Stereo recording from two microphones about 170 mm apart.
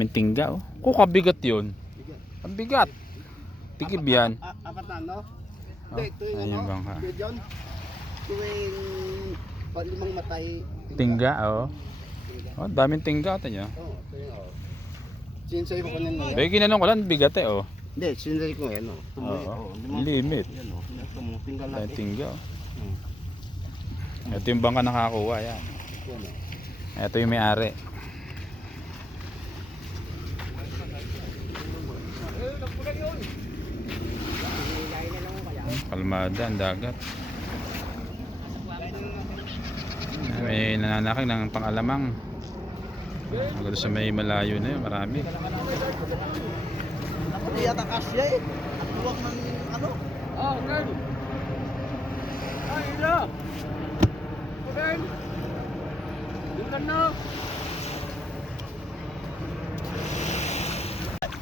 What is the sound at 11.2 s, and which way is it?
Speech, 10° right (ahead or behind).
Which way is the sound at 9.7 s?
30° right (ahead or behind).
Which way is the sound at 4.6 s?
5° right (ahead or behind).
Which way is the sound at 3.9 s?
15° left (ahead or behind).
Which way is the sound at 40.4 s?
5° left (ahead or behind).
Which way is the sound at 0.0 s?
15° left (ahead or behind).